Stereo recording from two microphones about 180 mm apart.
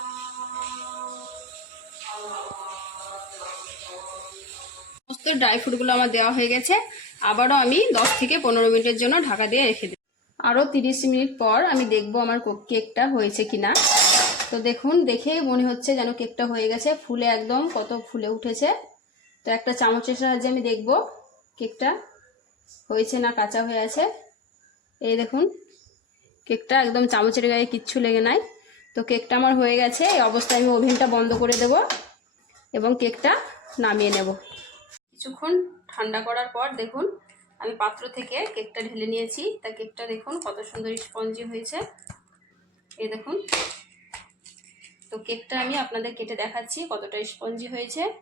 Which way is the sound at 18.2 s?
60° left (ahead or behind).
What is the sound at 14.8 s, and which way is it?
A woman's voice, 65° left (ahead or behind).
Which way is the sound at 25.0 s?
70° left (ahead or behind).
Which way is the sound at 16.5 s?
70° left (ahead or behind).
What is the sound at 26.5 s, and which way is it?
A woman's voice, 85° left.